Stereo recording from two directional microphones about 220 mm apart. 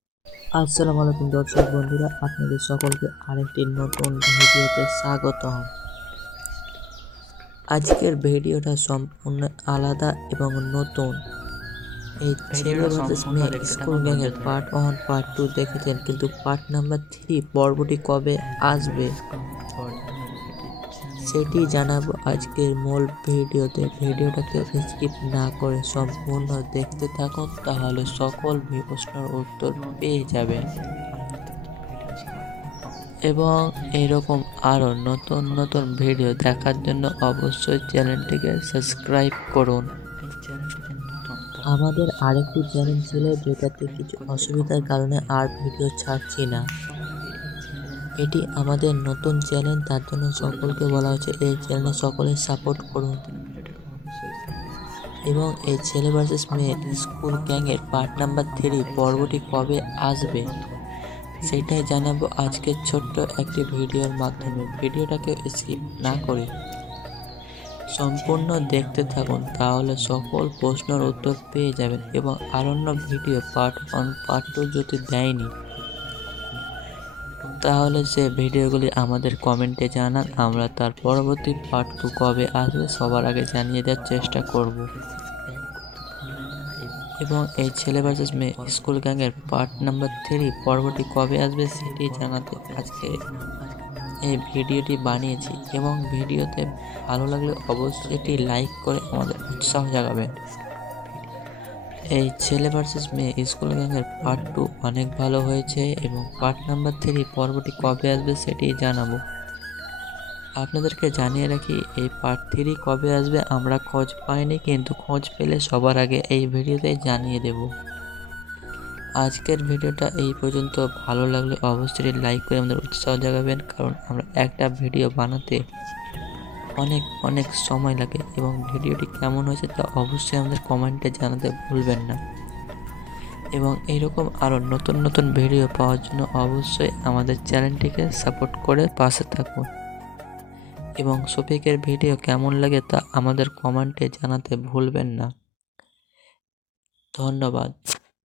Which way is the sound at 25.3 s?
20° left (ahead or behind).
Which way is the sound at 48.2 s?
20° left (ahead or behind).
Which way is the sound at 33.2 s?
35° left (ahead or behind).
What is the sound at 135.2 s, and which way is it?
Speech, 45° left (ahead or behind).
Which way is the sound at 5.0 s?
15° left (ahead or behind).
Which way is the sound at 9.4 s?
15° left (ahead or behind).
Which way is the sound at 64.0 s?
20° left (ahead or behind).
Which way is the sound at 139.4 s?
Centre (ahead or behind).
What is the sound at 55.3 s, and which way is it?
Speech, 15° left (ahead or behind).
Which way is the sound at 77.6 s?
25° left (ahead or behind).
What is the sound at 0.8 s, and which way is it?
Speech, 15° left (ahead or behind).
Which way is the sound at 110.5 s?
30° left (ahead or behind).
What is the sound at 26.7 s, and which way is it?
Speech, 20° left (ahead or behind).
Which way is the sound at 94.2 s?
25° left (ahead or behind).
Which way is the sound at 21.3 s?
15° left (ahead or behind).